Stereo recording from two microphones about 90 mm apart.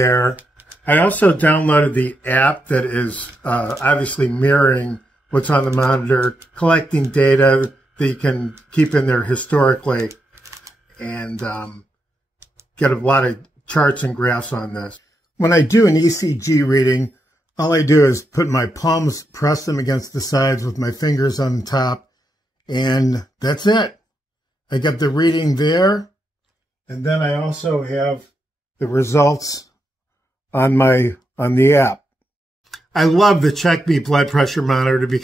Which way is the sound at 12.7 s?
15° left (ahead or behind).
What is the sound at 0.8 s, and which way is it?
Speech, 20° left (ahead or behind).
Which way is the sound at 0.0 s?
35° left (ahead or behind).